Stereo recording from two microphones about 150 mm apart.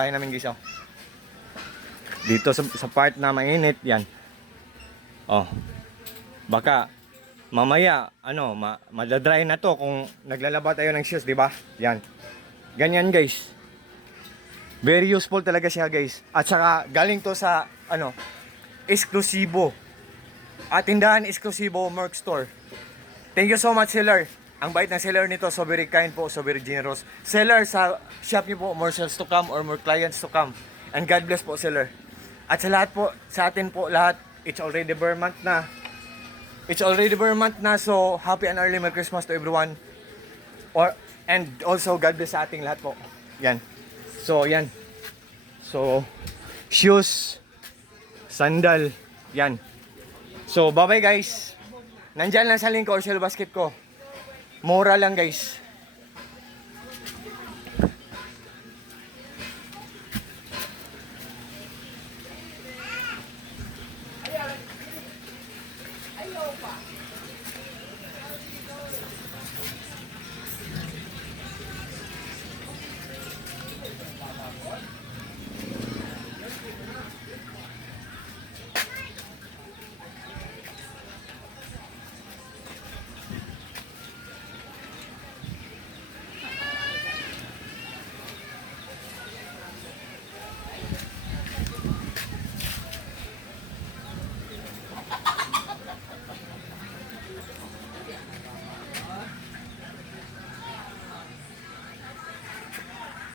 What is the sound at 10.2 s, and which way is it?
Speech, 25° right (ahead or behind).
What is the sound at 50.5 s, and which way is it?
Speech, 35° right (ahead or behind).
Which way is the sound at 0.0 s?
20° right (ahead or behind).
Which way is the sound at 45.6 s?
10° right (ahead or behind).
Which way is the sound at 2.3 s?
20° right (ahead or behind).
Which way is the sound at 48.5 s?
15° right (ahead or behind).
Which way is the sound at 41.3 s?
20° right (ahead or behind).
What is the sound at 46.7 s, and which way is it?
Speech, 25° right (ahead or behind).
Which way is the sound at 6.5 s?
40° right (ahead or behind).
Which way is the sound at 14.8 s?
30° right (ahead or behind).